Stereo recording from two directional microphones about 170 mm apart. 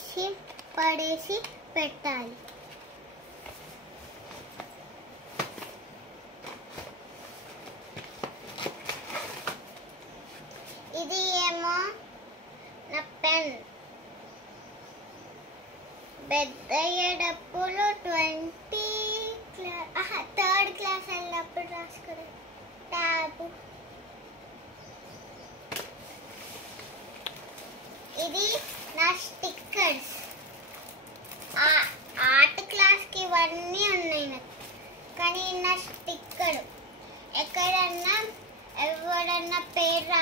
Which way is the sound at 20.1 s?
15° right (ahead or behind).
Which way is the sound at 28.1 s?
20° right (ahead or behind).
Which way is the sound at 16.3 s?
5° right (ahead or behind).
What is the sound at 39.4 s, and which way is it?
Child singing, 20° right (ahead or behind).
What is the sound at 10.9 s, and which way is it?
Babbling, 15° right (ahead or behind).